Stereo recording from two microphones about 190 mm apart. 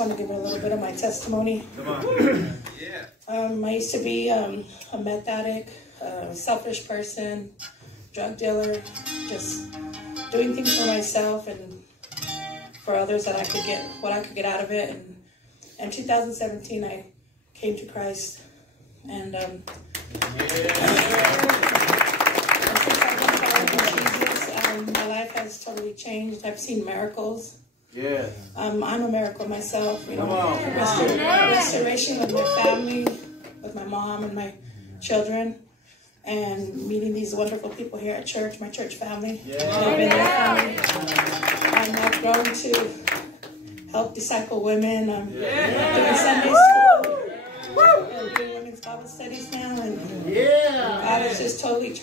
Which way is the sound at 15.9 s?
35° left (ahead or behind).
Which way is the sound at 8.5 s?
5° right (ahead or behind).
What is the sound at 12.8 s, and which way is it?
Speech, 35° left (ahead or behind).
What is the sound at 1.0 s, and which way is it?
Speech, 40° left (ahead or behind).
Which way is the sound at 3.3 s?
35° left (ahead or behind).